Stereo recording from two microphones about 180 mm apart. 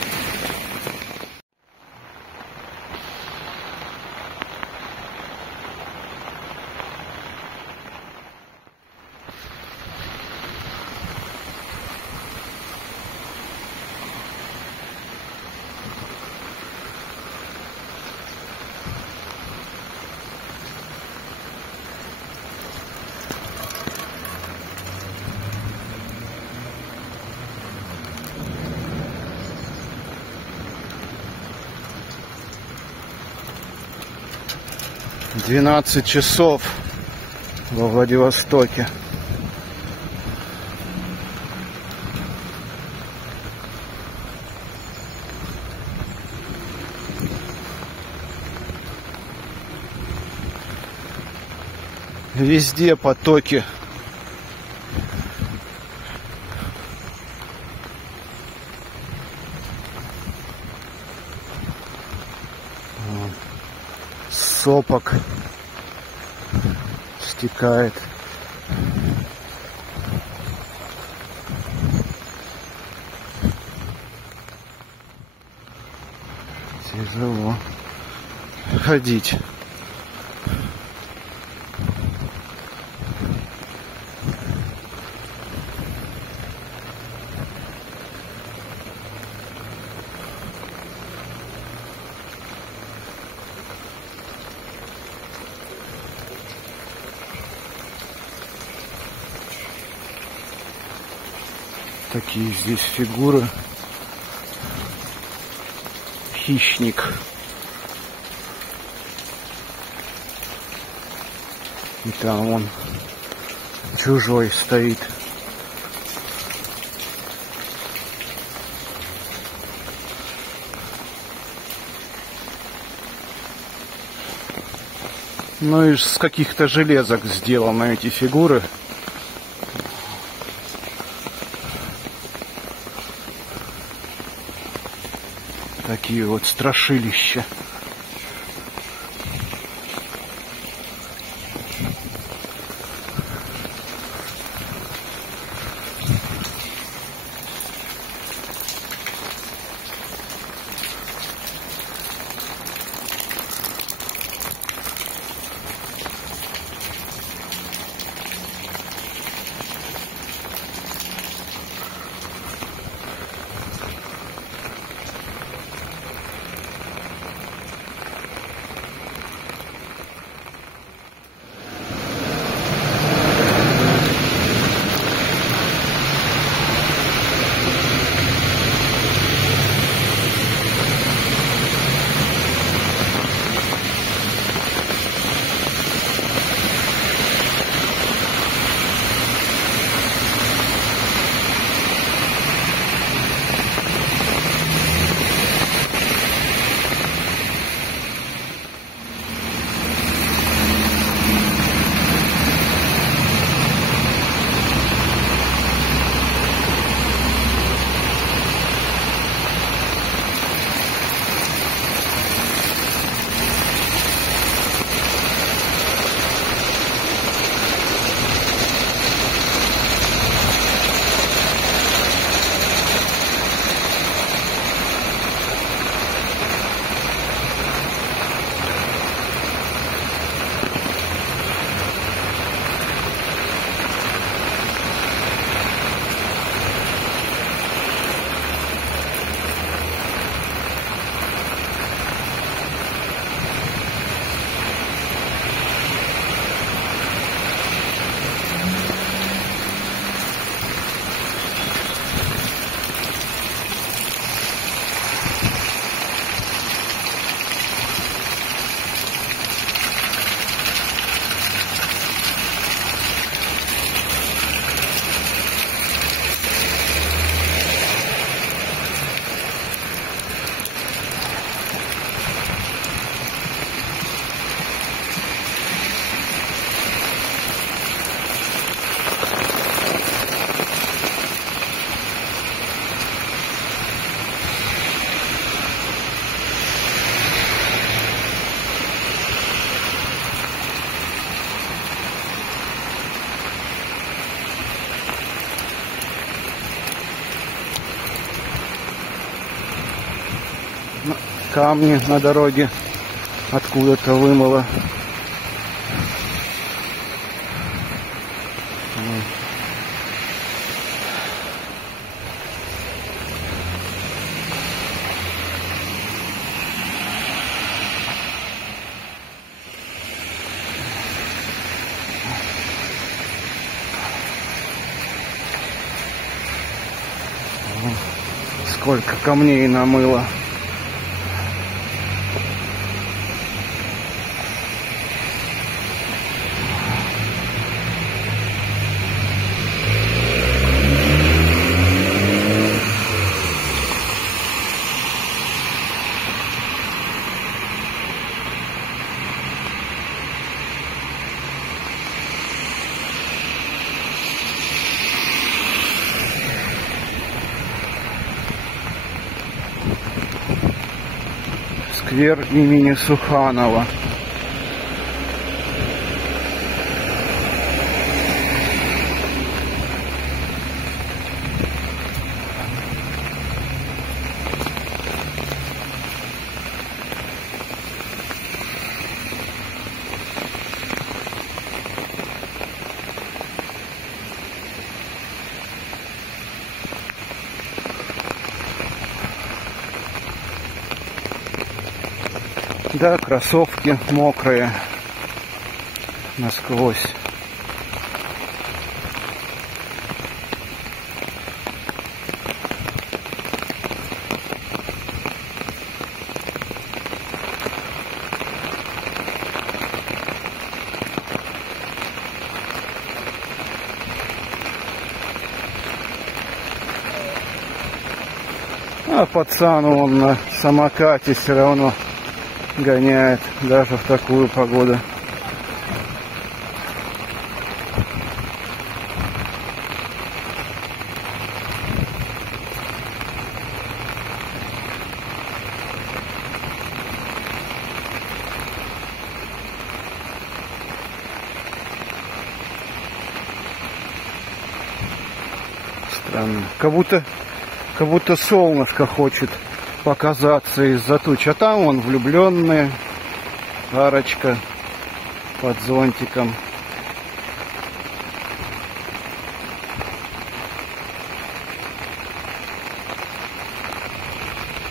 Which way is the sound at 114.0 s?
20° left (ahead or behind).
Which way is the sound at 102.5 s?
10° left (ahead or behind).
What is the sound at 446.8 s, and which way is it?
Speech, 5° left (ahead or behind).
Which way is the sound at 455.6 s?
Centre (ahead or behind).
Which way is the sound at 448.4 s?
20° left (ahead or behind).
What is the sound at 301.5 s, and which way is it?
Speech, centre (ahead or behind).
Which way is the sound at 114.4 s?
15° left (ahead or behind).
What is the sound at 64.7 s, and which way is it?
Speech, centre (ahead or behind).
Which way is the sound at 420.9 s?
15° left (ahead or behind).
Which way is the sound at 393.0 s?
10° left (ahead or behind).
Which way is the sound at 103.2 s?
Centre (ahead or behind).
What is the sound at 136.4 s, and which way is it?
Speech, 10° left (ahead or behind).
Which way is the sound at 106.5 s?
10° left (ahead or behind).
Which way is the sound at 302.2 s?
Centre (ahead or behind).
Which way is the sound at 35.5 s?
Centre (ahead or behind).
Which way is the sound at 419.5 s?
5° left (ahead or behind).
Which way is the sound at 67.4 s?
20° left (ahead or behind).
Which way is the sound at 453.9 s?
Centre (ahead or behind).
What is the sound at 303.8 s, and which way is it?
Speech, centre (ahead or behind).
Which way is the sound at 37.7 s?
5° left (ahead or behind).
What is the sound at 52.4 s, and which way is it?
Speech, centre (ahead or behind).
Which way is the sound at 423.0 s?
10° left (ahead or behind).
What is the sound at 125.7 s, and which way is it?
Speech, 5° left (ahead or behind).